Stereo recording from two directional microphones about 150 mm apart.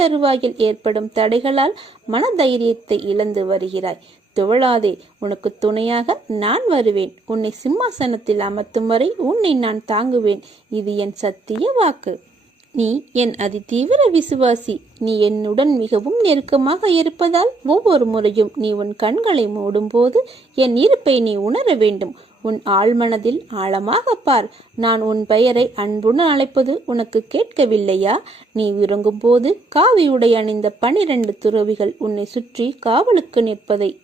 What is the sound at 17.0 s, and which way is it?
Speech, 40° right (ahead or behind).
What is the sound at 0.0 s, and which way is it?
A woman's voice, 40° right (ahead or behind).